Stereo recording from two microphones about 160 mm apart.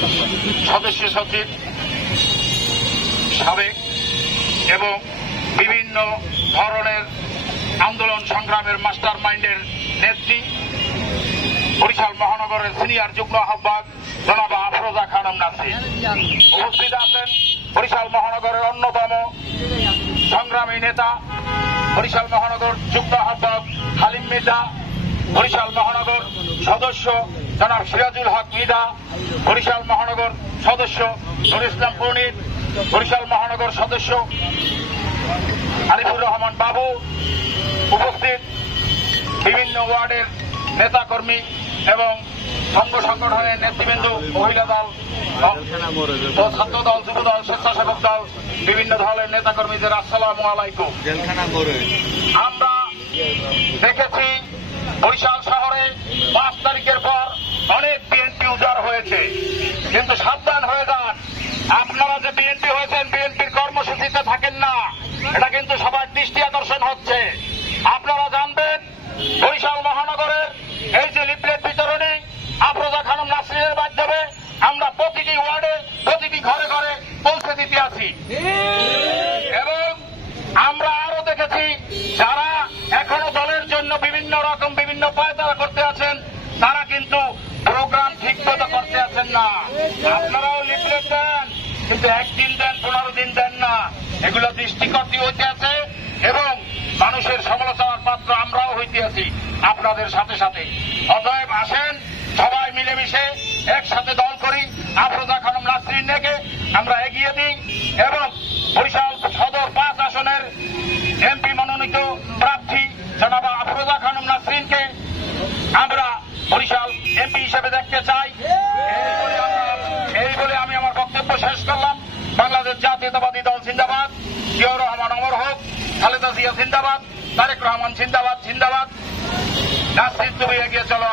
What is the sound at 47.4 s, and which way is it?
A man's voice, 35° right (ahead or behind).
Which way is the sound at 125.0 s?
5° right (ahead or behind).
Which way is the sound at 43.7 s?
30° right (ahead or behind).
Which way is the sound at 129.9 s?
5° right (ahead or behind).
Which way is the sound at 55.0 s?
25° right (ahead or behind).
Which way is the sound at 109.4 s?
10° right (ahead or behind).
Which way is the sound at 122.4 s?
10° right (ahead or behind).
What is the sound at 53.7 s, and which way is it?
Speech, 25° right (ahead or behind).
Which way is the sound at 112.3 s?
10° right (ahead or behind).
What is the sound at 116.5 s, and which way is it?
Music, 10° right (ahead or behind).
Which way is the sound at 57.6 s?
25° right (ahead or behind).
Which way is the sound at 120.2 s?
10° right (ahead or behind).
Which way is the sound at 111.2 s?
10° right (ahead or behind).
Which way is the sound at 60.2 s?
25° right (ahead or behind).